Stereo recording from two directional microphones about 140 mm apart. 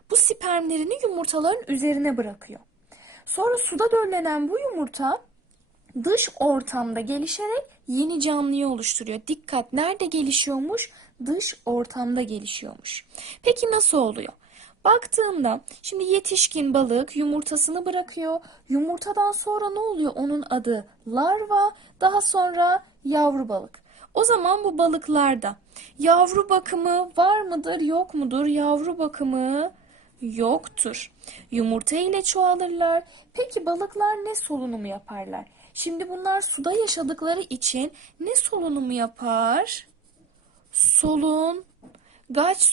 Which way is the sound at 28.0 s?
50° right (ahead or behind).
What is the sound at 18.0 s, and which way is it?
Female singing, 25° right (ahead or behind).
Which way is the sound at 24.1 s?
55° right (ahead or behind).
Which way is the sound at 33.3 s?
25° right (ahead or behind).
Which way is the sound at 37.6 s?
60° right (ahead or behind).